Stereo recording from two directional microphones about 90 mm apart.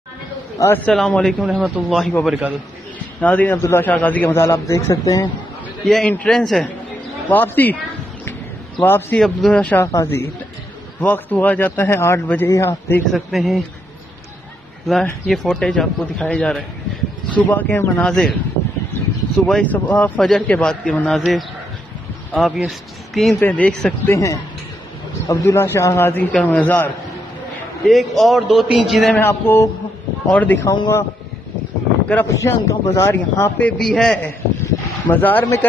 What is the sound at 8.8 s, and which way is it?
Speech, 25° left (ahead or behind).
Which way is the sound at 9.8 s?
30° left (ahead or behind).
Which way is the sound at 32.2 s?
35° left (ahead or behind).